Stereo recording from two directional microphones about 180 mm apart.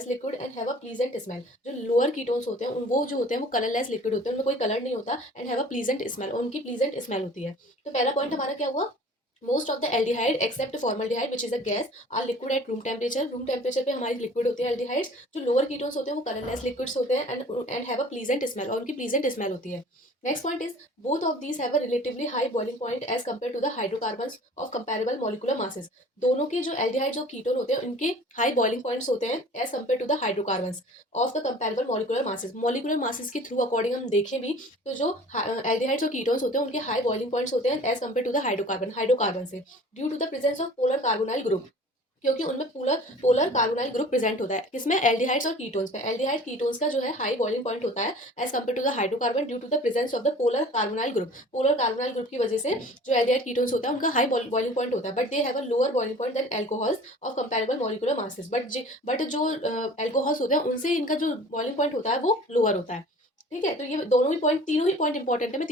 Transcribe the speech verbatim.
Liquid and have a pleasant smell. जो lower ketones होते हैं उन वो जो होते हैं वो कलरलेस लिक्विड होते हैं, उनमें कोई कलर नहीं होता and have a pleasant smell, उनकी प्लीजेंट स्मेल होती है। तो पहला पॉइंट हमारा क्या हुआ, most of the aldehyde accept formaldehyde which is a gas are liquid at room temperature. Room temperature पे हमारी लिक्विड होती है एल्डिहाइड्स। जो लोअर कीटोन्स होते हैं वो कलरलेस लिक्विड्स होते हैं and and have a pleasant smell, और उनकी प्लीजेंट स्मेल होती है। Next point is both of these have a relatively high boiling point as compare to the hydrocarbons of comparable molecular masses. दोनों के जो aldehyde जो कीटोन होते हैं उनके हाई बॉइलिंग पॉइंट्स होते हैं as compare to the hydrocarbons of the comparable molecular masses. Molecular masses के थ्रू अकॉर्डिंग हम देखें भी तो जो एल्डिहाइड जो कीटोन्स होते हैं उनके हाई बॉइलिंग पॉइंट्स होते हैं as compare to the hydrocarbon hydrocarbon से, due to the presence of polar carbonyl group, क्योंकि उनमें polar polar carbonyl group present होता है। किसमें, एल्डिहाइड्स और कीटोन्स पे। एल्डिहाइड कीटोन्स का जो है हाई बॉइलिंग पॉइंट होता है as compare to the hydrocarbon due to the presence of the polar carbonyl group. Polar carbonyl group की वजह से जो एल्डिहाइड कीटोन्स होता है उनका हाई बॉइलिंग पॉइंट होता है, but they have a lower boiling point then alcohols of comparable molecular masses. But but जो एल्कोहल्स होते हैं उनसे इनका जो बॉइलिंग पॉइंट होता है वो लोअर होता है। ठीक है, तो ये दोनों ही पॉइंट तीनों ही पॉइंट इंपॉर्टेंट है।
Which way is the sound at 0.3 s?
40° left (ahead or behind).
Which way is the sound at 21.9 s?
45° left (ahead or behind).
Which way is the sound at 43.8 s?
45° left (ahead or behind).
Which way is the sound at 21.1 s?
45° left (ahead or behind).